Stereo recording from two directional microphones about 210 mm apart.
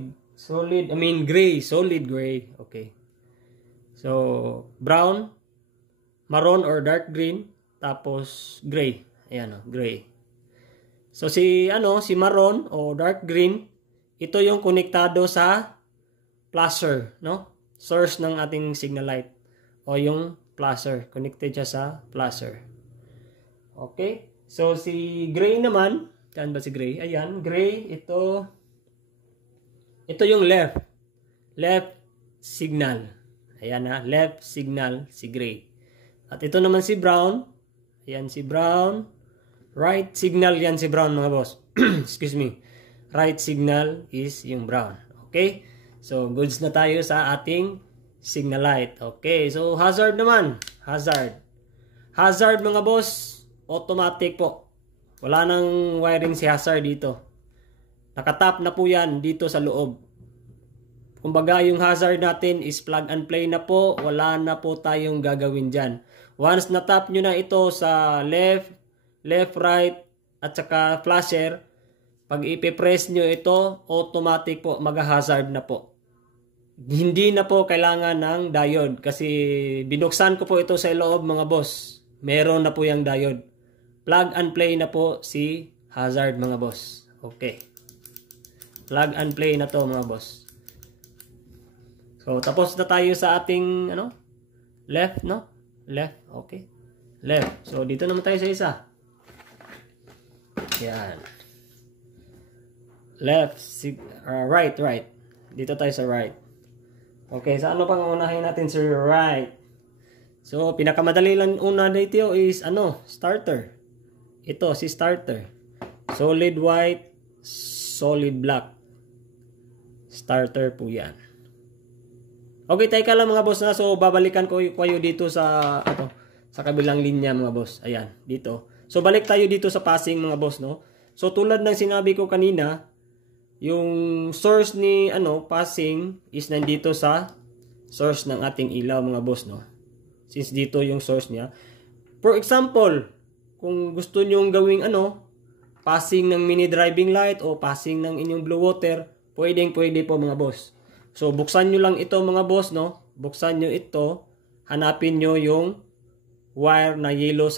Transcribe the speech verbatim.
Solid, I mean gray, solid gray. Okay. So, brown, maroon or dark green, tapos gray. Ayan o, gray. So, si, ano, si maroon o dark green, ito yung konektado sa plusher, no? Source ng ating signal light. O yung plusher. Connected siya sa plusher. Okay. So, si gray naman, saan ba si gray? Ayan, gray, ito, ito yung left. Left signal. Ayan na, left signal si gray. At ito naman si brown. Ayan si brown. Right signal yan si brown mga boss. Excuse me. Right signal is yung brown. Okay? So, goods na tayo sa ating signal light. Okay, so hazard naman. Hazard. Hazard mga boss, automatic po. Wala nang wiring si hazard dito. Nakatap na po yan dito sa loob. Kumbaga yung hazard natin is plug and play na po. Wala na po tayong gagawin dyan. Once na-tap nyo na ito sa left, left, right, at saka flasher, pag ipipress nyo ito, automatic po mag-hazard na po. Hindi na po kailangan ng diode. Kasi binuksan ko po ito sa loob mga boss. Meron na po yung diode. Plug and play na po si hazard mga boss. Okay. Plug and play na to mga boss. So, tapos na tayo sa ating, ano, left, no? Left, okay. Left. So, dito naman tayo sa isa. Yan. Left, uh, right, right. Dito tayo sa right. Okay, sa ano pang unahin natin sa right? So, pinakamadali lang una dito is, ano, starter. Ito, si starter. Solid white, solid black. Starter po yan. Okay, teka lang mga boss na. So, babalikan ko kayo dito sa, ano, sa kabilang linya mga boss. Ayan, dito. So, balik tayo dito sa passing mga boss, no? So, tulad ng sinabi ko kanina, yung source ni, ano, passing is nandito sa source ng ating ilaw mga boss, no? Since dito yung source niya. For example, kung gusto nyong gawing, ano, passing ng mini driving light o passing ng inyong blue water, pwedeng pwede po mga boss. So, buksan nyo lang ito mga boss, no? Buksan nyo ito. Hanapin nyo yung wire na yellow sa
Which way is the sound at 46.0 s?
50° right (ahead or behind).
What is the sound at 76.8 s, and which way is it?
Speech, 45° right (ahead or behind).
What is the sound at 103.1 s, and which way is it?
Speech, 35° right (ahead or behind).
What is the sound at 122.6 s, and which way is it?
A man's voice, 45° right (ahead or behind).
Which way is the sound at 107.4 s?
50° right (ahead or behind).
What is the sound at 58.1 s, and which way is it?
A man's voice, 50° right (ahead or behind).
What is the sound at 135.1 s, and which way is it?
Speech, 50° right (ahead or behind).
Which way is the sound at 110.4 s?
50° right (ahead or behind).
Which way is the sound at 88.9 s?
50° right (ahead or behind).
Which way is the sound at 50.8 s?
50° right (ahead or behind).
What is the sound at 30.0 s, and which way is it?
A man's voice, 55° right (ahead or behind).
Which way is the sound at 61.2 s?
50° right (ahead or behind).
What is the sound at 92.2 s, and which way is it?
Speech, 50° right (ahead or behind).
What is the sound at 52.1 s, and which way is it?
A man's voice, 50° right (ahead or behind).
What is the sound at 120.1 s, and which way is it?
A man's voice, 40° right (ahead or behind).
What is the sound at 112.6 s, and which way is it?
A man's voice, 50° right (ahead or behind).